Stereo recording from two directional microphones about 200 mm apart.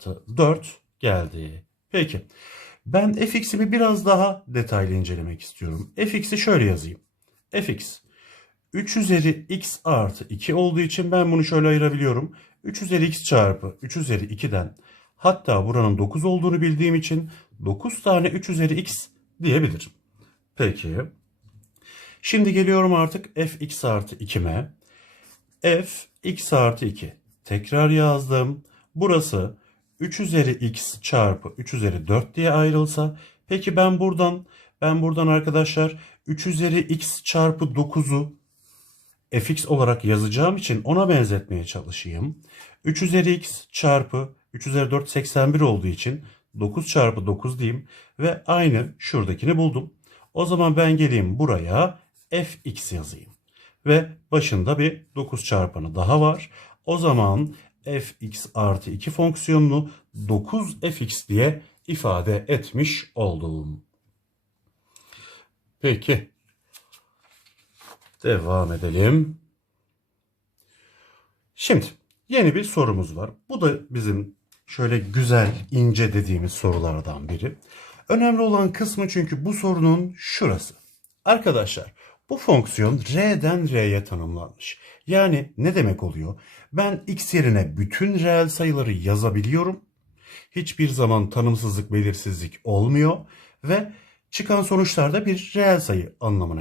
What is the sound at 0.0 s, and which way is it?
Speech, 40° left (ahead or behind).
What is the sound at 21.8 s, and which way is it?
Speech, 40° left (ahead or behind).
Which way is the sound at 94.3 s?
50° left (ahead or behind).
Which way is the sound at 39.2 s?
40° left (ahead or behind).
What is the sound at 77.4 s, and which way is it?
Speech, 35° left (ahead or behind).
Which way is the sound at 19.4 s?
30° left (ahead or behind).